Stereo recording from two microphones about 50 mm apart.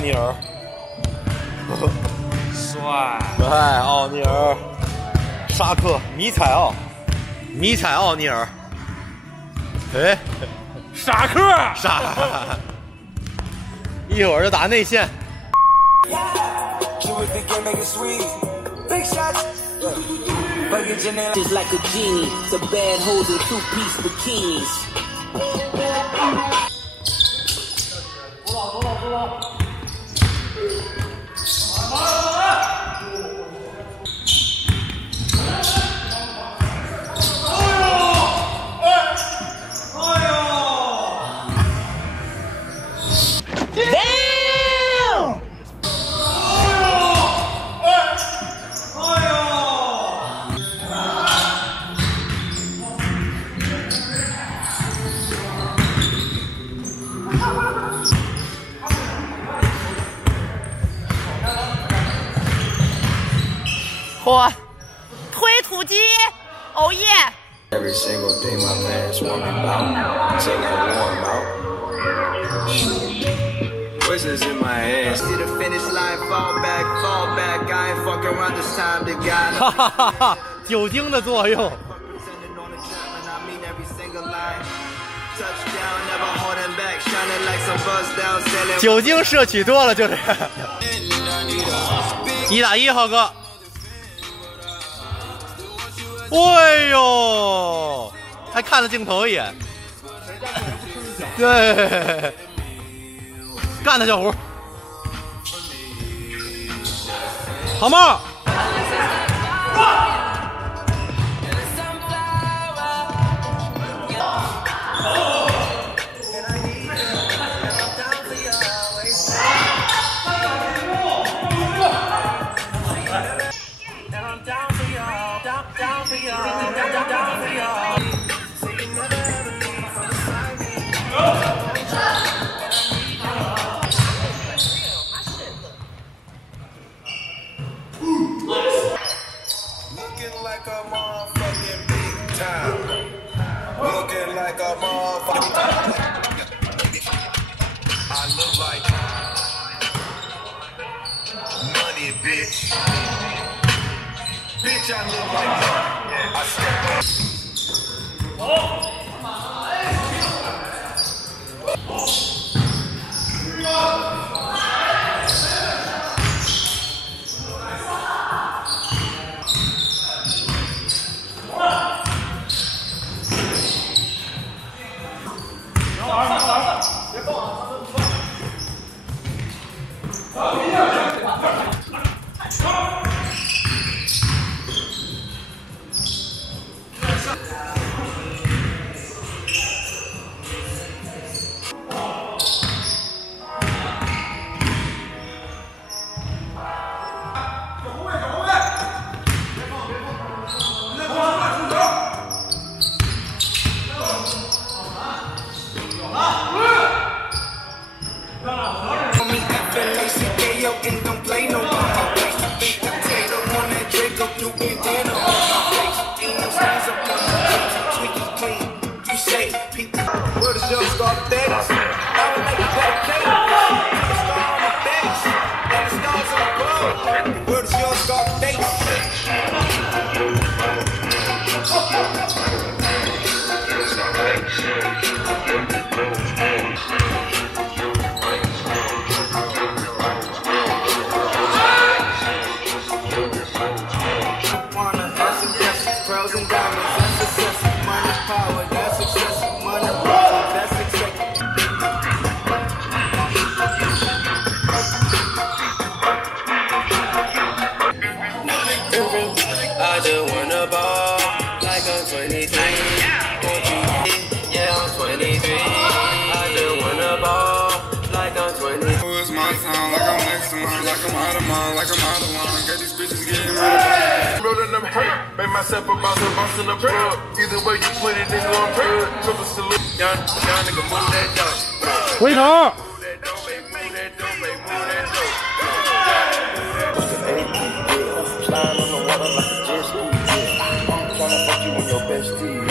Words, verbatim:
逆儿，帅帅奥尼尔，沙克迷彩奥，迷彩奥尼尔，哎，沙克沙，一会儿就打内线。嚯！推土机，哦耶！ Every single thing my man's want me about, take that warm out. Whistles in my hands. See the finish line, fall back, fall back. I ain't fucking around this time, the guy. 哈哈哈哈！酒精的作用。酒精摄取多了就是。一打一，浩哥。 哎呦，还看了镜头一眼，对，干他小胡，好帽，Made myself a bouncer, bouncing the plug. Either way you put it, nigga, I'm good. Triple salute. Young, young nigga, move that dough. Wait up. Move that dough, baby, move that dough, baby, move that dough. Flying on the water like a jet ski. I'm trying to fuck you in your bestie.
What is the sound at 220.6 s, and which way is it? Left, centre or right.
Music, centre.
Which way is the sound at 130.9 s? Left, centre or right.
Centre.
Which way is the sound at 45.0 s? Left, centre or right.
Centre.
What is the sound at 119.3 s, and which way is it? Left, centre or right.
Basketball bounce, centre.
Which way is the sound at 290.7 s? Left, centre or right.
Centre.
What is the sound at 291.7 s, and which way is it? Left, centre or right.
Music, right.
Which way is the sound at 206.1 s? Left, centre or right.
Centre.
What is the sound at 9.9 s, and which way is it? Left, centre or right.
Speech, centre.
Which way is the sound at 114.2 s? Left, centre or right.
Centre.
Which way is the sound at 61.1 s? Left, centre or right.
Centre.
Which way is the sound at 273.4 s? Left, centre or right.
Centre.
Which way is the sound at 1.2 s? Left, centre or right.
Centre.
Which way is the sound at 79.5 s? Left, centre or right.
Left.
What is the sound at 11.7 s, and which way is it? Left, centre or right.
Speech, centre.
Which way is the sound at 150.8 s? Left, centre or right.
Centre.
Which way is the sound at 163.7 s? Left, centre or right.
Centre.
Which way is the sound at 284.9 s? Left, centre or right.
Centre.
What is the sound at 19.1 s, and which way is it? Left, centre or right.
Music, right.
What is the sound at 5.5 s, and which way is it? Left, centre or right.
Speech, left.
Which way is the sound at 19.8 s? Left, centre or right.
Right.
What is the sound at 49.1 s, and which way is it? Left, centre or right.
Basketball bounce, centre.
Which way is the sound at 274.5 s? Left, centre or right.
Centre.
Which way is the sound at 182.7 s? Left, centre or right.
Centre.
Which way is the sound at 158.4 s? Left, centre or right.
Centre.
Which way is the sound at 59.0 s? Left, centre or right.
Centre.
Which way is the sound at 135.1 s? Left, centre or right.
Centre.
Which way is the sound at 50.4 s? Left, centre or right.
Centre.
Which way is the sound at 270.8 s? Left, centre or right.
Centre.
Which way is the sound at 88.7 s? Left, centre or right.
Centre.